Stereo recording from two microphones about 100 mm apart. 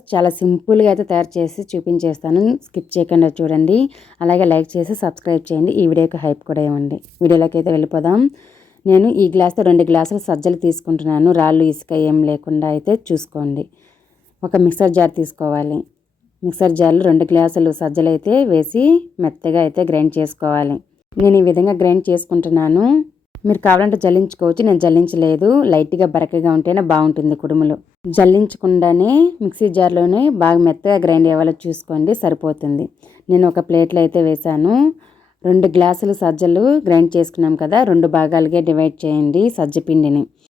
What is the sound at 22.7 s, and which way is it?
A woman's voice, 10° left (ahead or behind).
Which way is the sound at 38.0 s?
15° left (ahead or behind).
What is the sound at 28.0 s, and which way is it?
A woman's voice, 20° left (ahead or behind).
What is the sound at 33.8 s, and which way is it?
A woman's voice, 20° left (ahead or behind).